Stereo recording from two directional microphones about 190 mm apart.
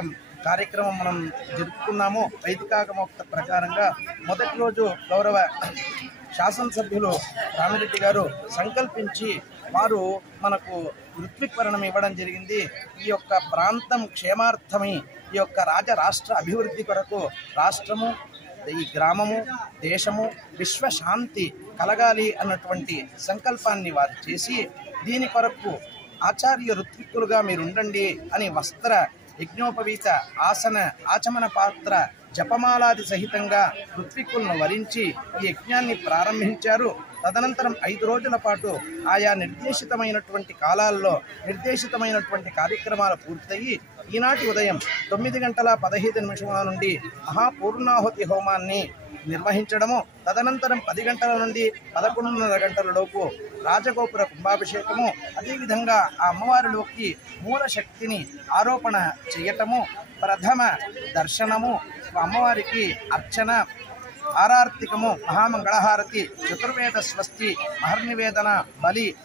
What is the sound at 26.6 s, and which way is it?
Speech, 40° left (ahead or behind).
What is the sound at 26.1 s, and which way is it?
A man's voice, 20° left (ahead or behind).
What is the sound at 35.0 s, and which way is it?
Speech, 50° left (ahead or behind).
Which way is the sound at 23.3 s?
40° left (ahead or behind).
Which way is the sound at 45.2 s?
45° left (ahead or behind).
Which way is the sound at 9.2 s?
40° left (ahead or behind).